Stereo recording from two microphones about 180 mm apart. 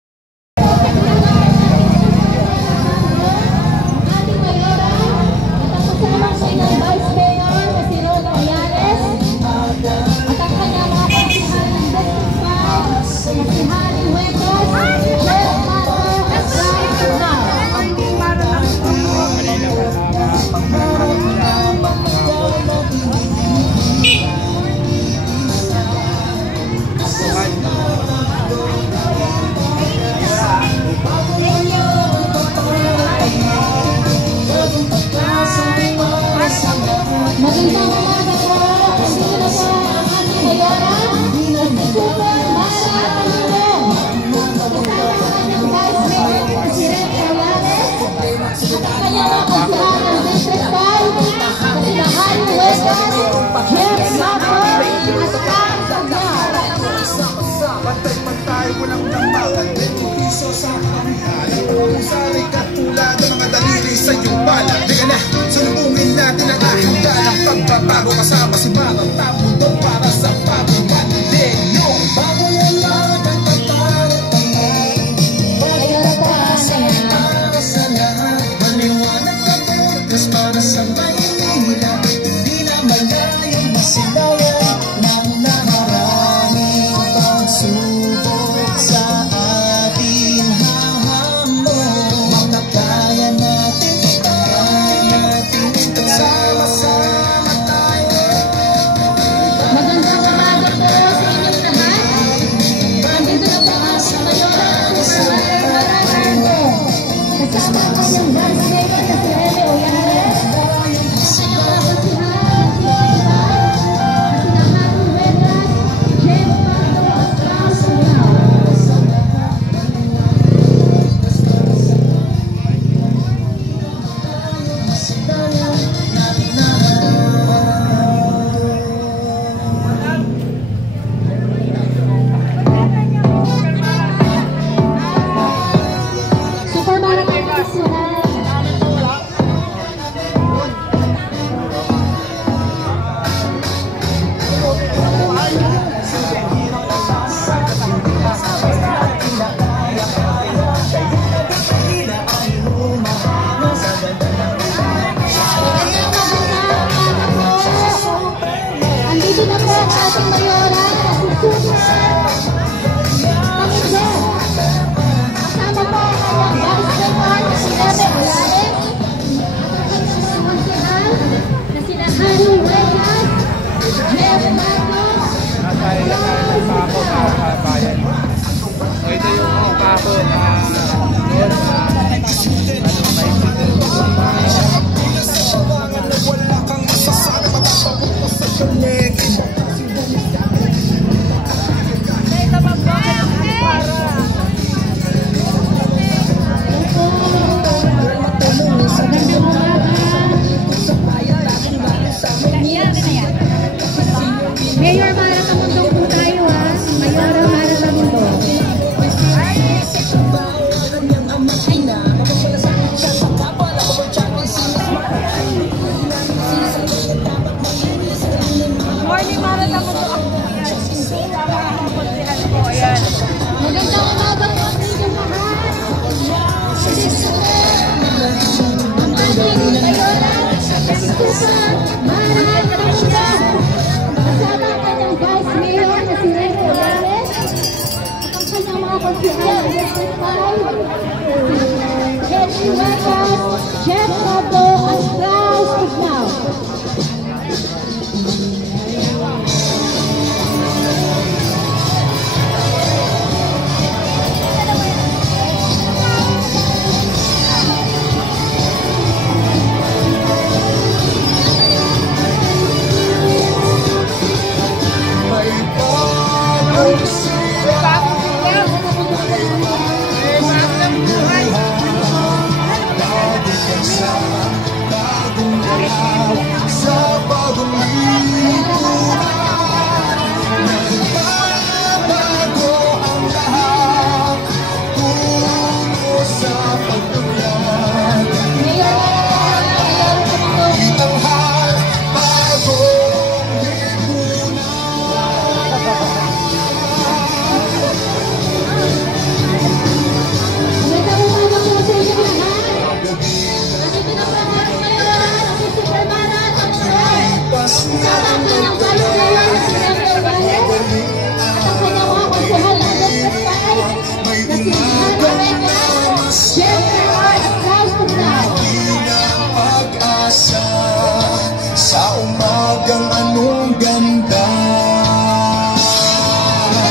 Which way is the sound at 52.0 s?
20° right (ahead or behind).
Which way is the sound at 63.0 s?
75° left (ahead or behind).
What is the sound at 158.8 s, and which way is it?
Music, 15° left (ahead or behind).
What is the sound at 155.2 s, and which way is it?
Music, 10° right (ahead or behind).